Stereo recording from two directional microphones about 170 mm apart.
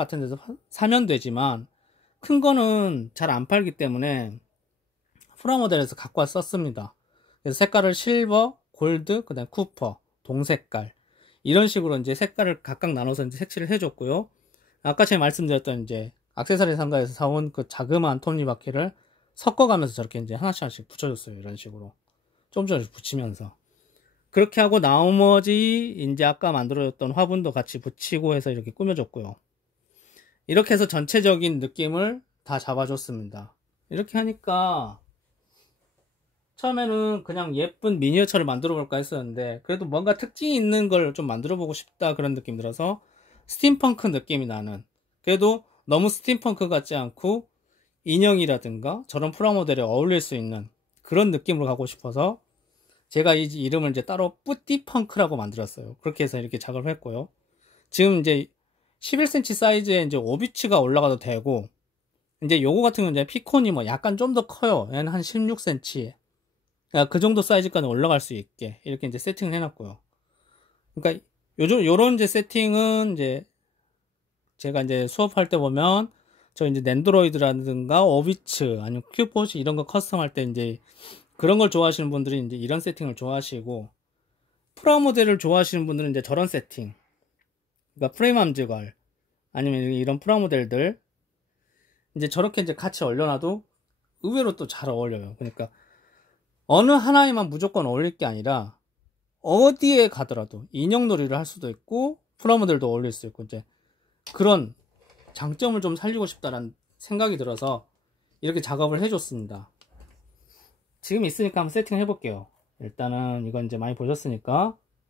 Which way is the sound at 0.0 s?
30° left (ahead or behind).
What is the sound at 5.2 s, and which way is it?
Speech, 40° left (ahead or behind).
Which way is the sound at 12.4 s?
55° left (ahead or behind).